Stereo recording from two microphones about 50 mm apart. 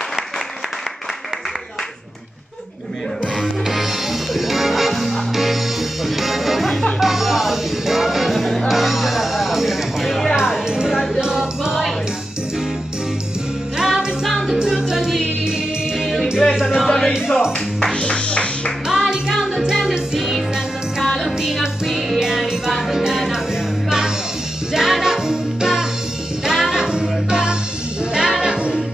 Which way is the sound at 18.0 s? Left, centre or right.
Left.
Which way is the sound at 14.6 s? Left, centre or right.
Centre.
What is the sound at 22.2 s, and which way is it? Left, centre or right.
Music, centre.